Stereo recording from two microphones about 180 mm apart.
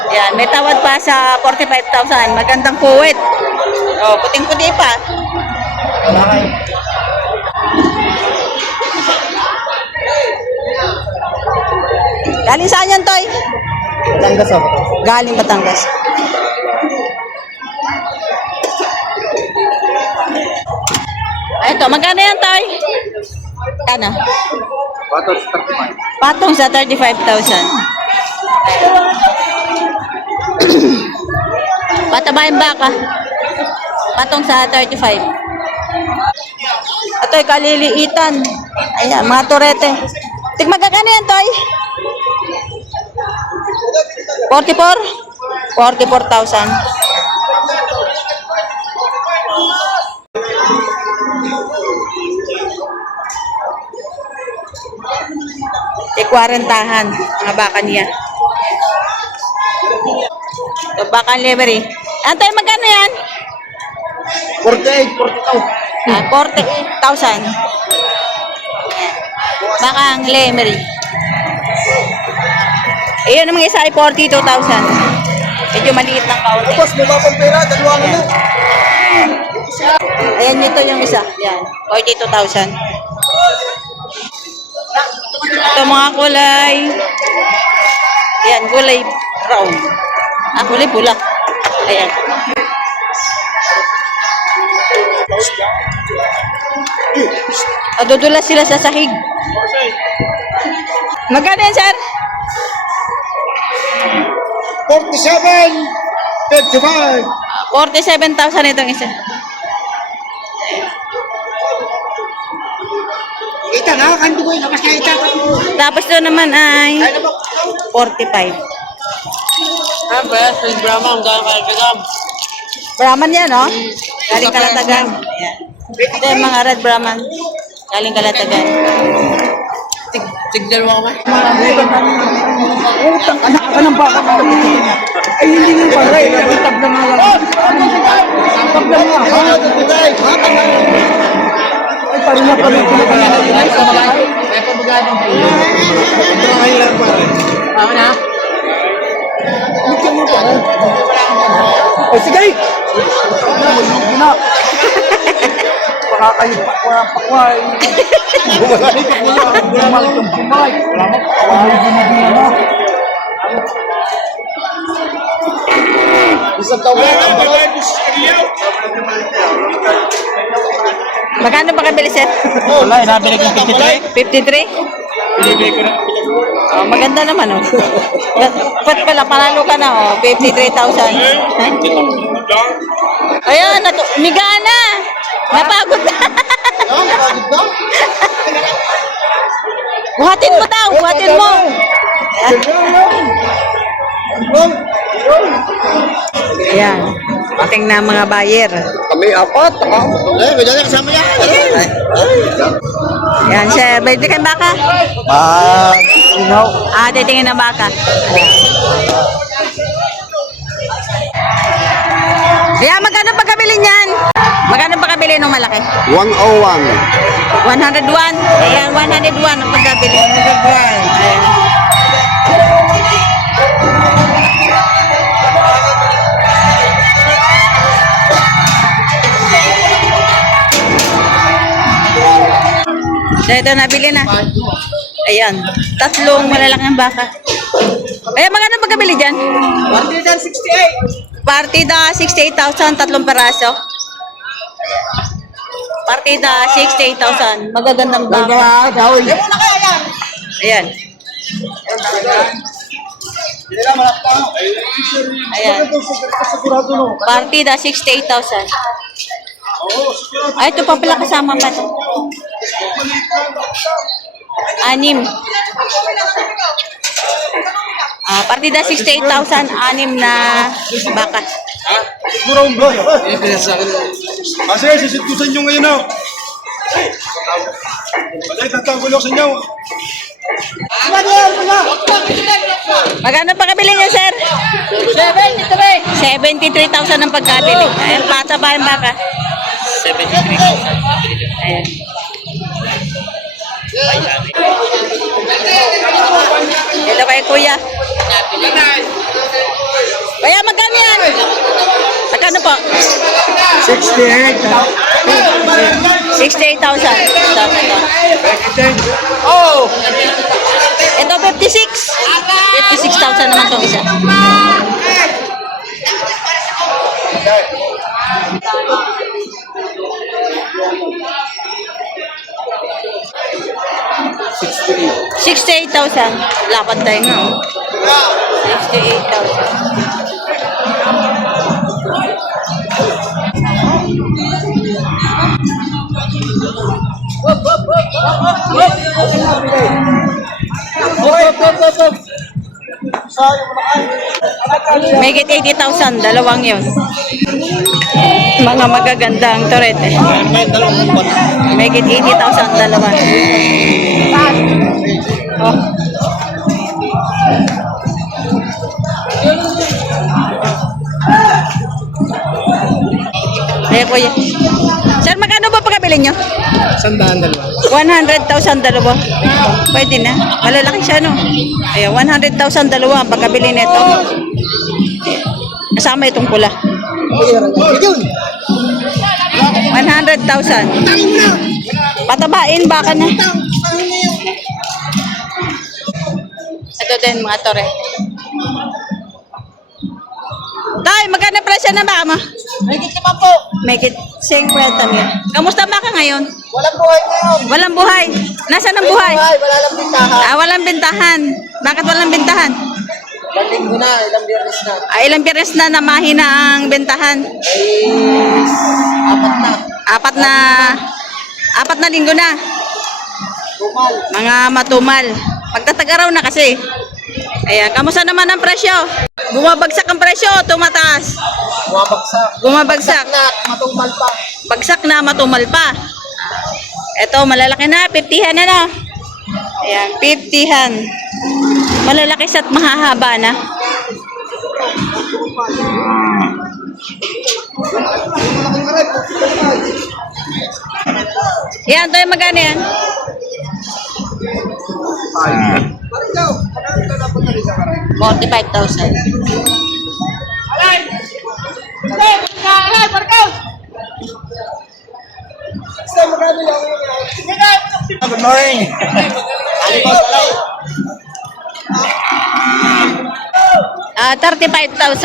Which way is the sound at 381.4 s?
45° left (ahead or behind).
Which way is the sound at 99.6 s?
35° right (ahead or behind).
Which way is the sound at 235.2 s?
10° left (ahead or behind).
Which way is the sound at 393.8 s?
10° right (ahead or behind).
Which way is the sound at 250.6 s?
5° left (ahead or behind).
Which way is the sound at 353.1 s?
60° left (ahead or behind).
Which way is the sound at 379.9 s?
5° left (ahead or behind).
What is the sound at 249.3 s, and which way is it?
Speech, 40° left (ahead or behind).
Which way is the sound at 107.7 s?
5° right (ahead or behind).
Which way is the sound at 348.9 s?
5° left (ahead or behind).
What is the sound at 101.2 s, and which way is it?
A woman's voice, 5° right (ahead or behind).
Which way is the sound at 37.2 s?
10° left (ahead or behind).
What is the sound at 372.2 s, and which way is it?
Speech, 15° left (ahead or behind).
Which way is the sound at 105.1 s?
90° left.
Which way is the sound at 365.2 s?
10° left (ahead or behind).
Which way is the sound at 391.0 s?
Centre (ahead or behind).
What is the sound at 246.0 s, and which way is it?
A woman's voice, 10° right (ahead or behind).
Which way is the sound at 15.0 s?
15° left (ahead or behind).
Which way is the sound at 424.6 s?
5° right (ahead or behind).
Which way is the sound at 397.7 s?
10° left (ahead or behind).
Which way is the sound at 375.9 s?
15° left (ahead or behind).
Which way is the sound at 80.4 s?
15° right (ahead or behind).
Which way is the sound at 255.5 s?
Centre (ahead or behind).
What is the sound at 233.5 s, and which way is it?
A woman's voice, 10° left (ahead or behind).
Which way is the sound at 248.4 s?
30° right (ahead or behind).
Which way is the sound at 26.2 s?
10° left (ahead or behind).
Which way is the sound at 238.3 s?
10° left (ahead or behind).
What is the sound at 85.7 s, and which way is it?
Speech, 10° left (ahead or behind).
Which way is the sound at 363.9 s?
5° left (ahead or behind).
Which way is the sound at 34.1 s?
10° right (ahead or behind).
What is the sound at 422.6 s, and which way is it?
A woman's voice, 5° right (ahead or behind).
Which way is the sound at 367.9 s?
5° left (ahead or behind).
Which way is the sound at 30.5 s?
20° left (ahead or behind).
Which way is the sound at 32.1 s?
5° right (ahead or behind).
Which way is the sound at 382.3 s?
10° left (ahead or behind).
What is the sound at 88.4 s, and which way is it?
Speech, 5° left (ahead or behind).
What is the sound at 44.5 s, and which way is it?
Speech, 5° left (ahead or behind).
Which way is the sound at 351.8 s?
10° left (ahead or behind).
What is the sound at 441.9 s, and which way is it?
A woman's voice, 5° left (ahead or behind).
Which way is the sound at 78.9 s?
50° right (ahead or behind).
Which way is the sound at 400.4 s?
Centre (ahead or behind).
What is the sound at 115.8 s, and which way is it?
A woman's voice, 5° left (ahead or behind).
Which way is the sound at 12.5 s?
15° left (ahead or behind).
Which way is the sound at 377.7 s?
25° right (ahead or behind).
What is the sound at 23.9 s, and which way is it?
Speech, 25° left (ahead or behind).